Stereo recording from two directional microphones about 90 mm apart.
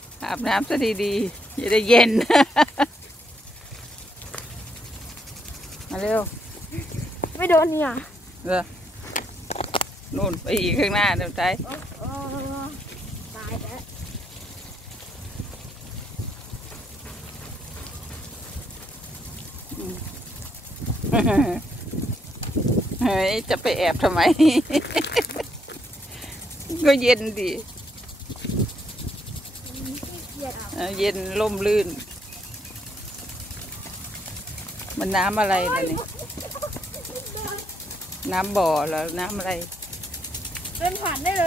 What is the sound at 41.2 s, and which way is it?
Speech, 15° right (ahead or behind).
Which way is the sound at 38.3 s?
5° right (ahead or behind).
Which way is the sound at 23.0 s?
5° right (ahead or behind).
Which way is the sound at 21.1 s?
10° right (ahead or behind).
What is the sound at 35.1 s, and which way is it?
Speech, 10° right (ahead or behind).